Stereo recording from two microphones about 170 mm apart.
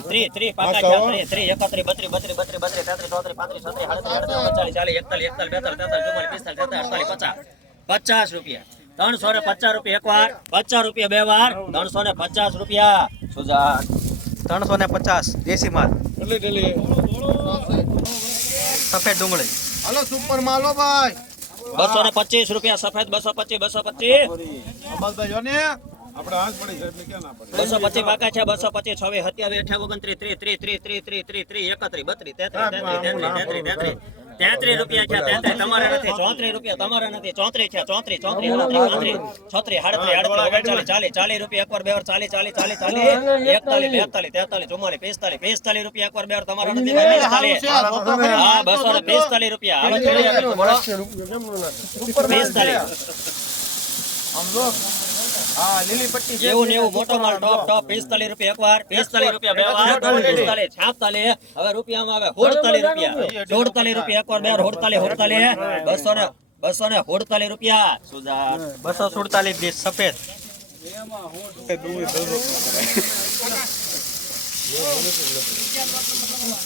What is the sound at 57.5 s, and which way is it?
Speech, 65° right (ahead or behind).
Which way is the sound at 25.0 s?
10° left (ahead or behind).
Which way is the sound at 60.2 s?
75° right (ahead or behind).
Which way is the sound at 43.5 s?
60° right (ahead or behind).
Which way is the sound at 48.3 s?
55° right (ahead or behind).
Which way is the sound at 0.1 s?
45° right (ahead or behind).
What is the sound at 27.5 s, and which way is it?
Speech, 70° right (ahead or behind).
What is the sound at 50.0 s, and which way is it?
A man's voice, 40° right (ahead or behind).